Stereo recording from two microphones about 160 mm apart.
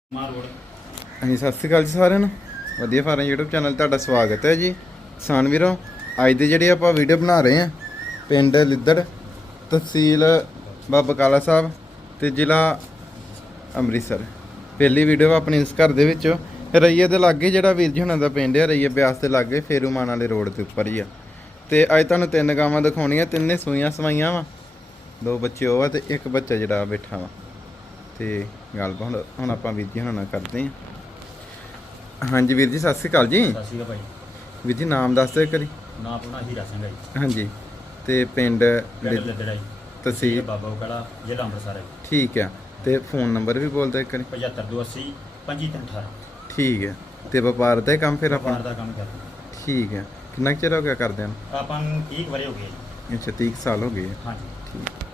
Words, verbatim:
ਹਾਂਜੀ ਸਤਿ ਸ਼੍ਰੀ ਅਕਾਲ ਜੀ ਸਾਰਿਆਂ ਨੂੰ। ਵਧੀਆ ਫਾਰਮ YouTube ਚੈਨਲ ਤੁਹਾਡਾ ਸਵਾਗਤ ਹੈ ਜੀ। ਕਿਸਾਨ ਵੀਰੋ, ਅੱਜ ਦੇ ਜਿਹੜੇ ਆਪਾਂ ਵੀਡੀਓ ਬਣਾ ਰਹੇ ਹਾਂ ਪਿੰਡ ਲਿੱਦੜ, ਤਹਿਸੀਲ ਬਾਬਾ ਬਕਾਲਾ ਸਾਹਿਬ ਤੇ ਜ਼ਿਲ੍ਹਾ ਅੰਮ੍ਰਿਤਸਰ। ਪਹਿਲੀ ਵੀਡੀਓ ਆਪਣੀ ਇਸ ਘਰ ਦੇ ਵਿੱਚ ਰਈਏ ਦੇ ਲਾਗੇ ਜਿਹੜਾ ਵੀਰ ਜੀ ਹੁਣਾਂ ਦਾ ਪਿੰਡ ਹੈ, ਰਈਏ ਬਿਆਸ ਦੇ ਲਾਗੇ ਫੇਰੂਮਾਨ ਵਾਲੇ ਰੋਡ ਦੇ ਉੱਪਰ ਹੀ ਆ। ਤੇ ਅੱਜ ਤੁਹਾਨੂੰ ਤਿੰਨ ਗਾਵਾਂ ਦਿਖਾਉਣੀਆਂ, ਤਿੰਨੇ ਸੂਈਆਂ ਸਵਾਈਆਂ ਵਾ, ਦੋ ਬੱਚੇ ਉਹ ਆ ਤੇ ਇੱਕ ਬੱਚਾ ਜਿਹੜਾ ਬੈਠਾ ਵਾ। ਤੇ ਗੱਲ ਹੁਣ ਹੁਣ ਆਪਾਂ ਵੀਰ ਜੀ ਹੁਣਾਂ ਨਾਲ ਕਰਦੇ ਹਾਂ। ਹਾਂਜੀ ਵੀਰ ਜੀ ਸਤਿ ਸ਼੍ਰੀ ਅਕਾਲ ਜੀ। ਸਤਿ ਸ਼੍ਰੀ ਅਕਾਲ ਭਾਈ। ਵੀਰ ਜੀ ਨਾਮ ਦੱਸ ਦਿਓ ਕਰੀ। ਨਾਮ ਆਪਣਾ ਹੀਰਾ ਸਿੰਘ ਹੈ ਜੀ। ਹਾਂਜੀ ਤੇ ਪਿੰਡ ਲਿੱਦੜ ਹੈ, ਤਹਿਸੀਲ ਬਾਬਾ ਬਕਾਲਾ, ਜ਼ਿਲ੍ਹਾ ਅੰਮ੍ਰਿਤਸਰ ਹੈ। ਠੀਕ ਹੈ। ਤੇ ਫੋਨ ਨੰਬਰ ਵੀ ਬੋਲ ਦਿਓ ਕਰੀ। ਪਝੱਤਰ ਦੋ ਅੱਸੀ ਪੰਜੀ ਤਿੰਨ ਅਠਾਰਾਂ। ਠੀਕ ਹੈ। ਤੇ ਵਪਾਰ ਦਾ ਕੰਮ ਫਿਰ ਆਪਾਂ ਵਪਾਰ ਦਾ ਕੰਮ ਕਰਦੇ। ਠੀਕ ਹੈ। ਕਿੰਨਾ ਚਿਰ ਹੋ ਗਿਆ ਕਰਦੇ ਹਾਂ ਆਪਾਂ ਨੂੰ? ਤੀਹ ਵਾਰੇ ਹੋ ਗਏ। ਅੱਛਾ ਤੀਹ ਸਾਲ ਹੋ ਗਏ। ਹਾਂਜੀ ਠੀਕ।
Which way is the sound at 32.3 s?
15° left (ahead or behind).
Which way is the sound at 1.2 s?
15° left (ahead or behind).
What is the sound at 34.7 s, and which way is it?
A man's voice, 15° left (ahead or behind).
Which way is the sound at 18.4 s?
5° left (ahead or behind).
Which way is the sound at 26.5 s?
15° left (ahead or behind).